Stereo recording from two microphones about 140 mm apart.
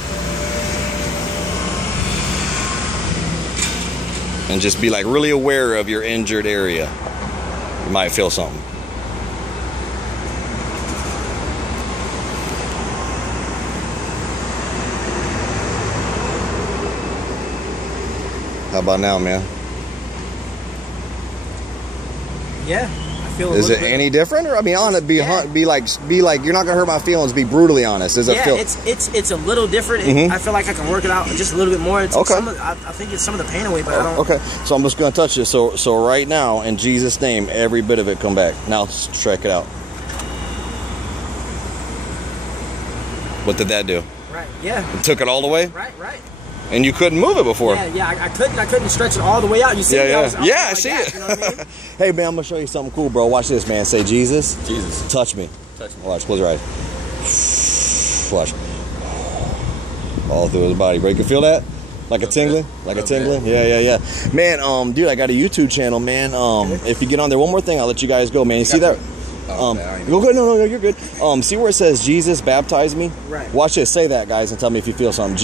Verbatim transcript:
And just be like really aware of your injured area. You might feel something. How about now, man? Yeah, I feel. Is it any different, or I mean, on it, be yeah. be like, be like, you're not gonna hurt my feelings. Be brutally honest. Does it yeah, feel? it's it's it's a little different. Mm-hmm. I feel like I can work it out just a little bit more. It's okay. Some of, I, I think it's some of the pain away, but I don't. Okay, so I'm just gonna touch this. So so right now, in Jesus' name, every bit of it come back. Now check it out. What did that do? Right. Yeah. It took it all the way. Right. Right. And you couldn't move it before. Yeah, yeah, I, I couldn't. I couldn't stretch it all the way out. You see? Yeah, yeah, I, was, I, was yeah, I see that, it. You know what I mean? Hey, man, I'm gonna show you something cool, bro. Watch this, man. Say Jesus. Jesus. Touch me. Touch me. Watch. Close your eyes. Watch. All through his body. Bro, you can feel that? Like a tingling? Like a tingling? Yeah, yeah, yeah. Man, um, dude, I got a YouTube channel, man. Um, if you get on there, one more thing, I'll let you guys go, man. You see that? Um, go good. No, no, no, you're good. Um, see where it says Jesus baptize me? Right. Watch this. Say that, guys, and tell me if you feel something.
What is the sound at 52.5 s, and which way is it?
Speech, 45° right (ahead or behind).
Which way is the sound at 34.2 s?
35° right (ahead or behind).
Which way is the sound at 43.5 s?
15° right (ahead or behind).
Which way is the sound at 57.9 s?
65° right (ahead or behind).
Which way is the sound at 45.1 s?
15° right (ahead or behind).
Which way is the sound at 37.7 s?
35° right (ahead or behind).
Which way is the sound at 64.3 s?
25° right (ahead or behind).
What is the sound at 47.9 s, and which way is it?
Speech, 30° right (ahead or behind).